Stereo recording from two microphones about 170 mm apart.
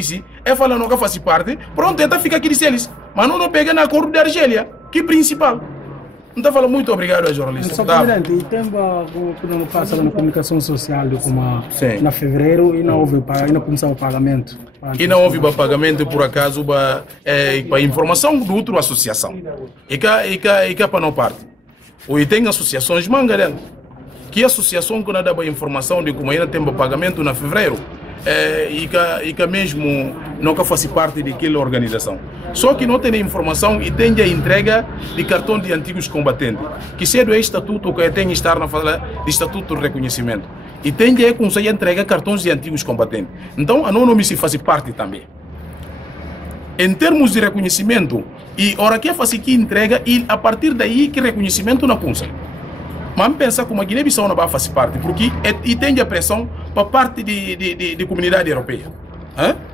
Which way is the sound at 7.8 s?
65° left (ahead or behind).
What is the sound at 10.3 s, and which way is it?
Speech, 60° left (ahead or behind).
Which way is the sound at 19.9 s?
Centre (ahead or behind).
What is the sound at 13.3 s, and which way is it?
Speech, 40° left (ahead or behind).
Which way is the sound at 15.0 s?
10° left (ahead or behind).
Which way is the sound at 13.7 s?
55° left (ahead or behind).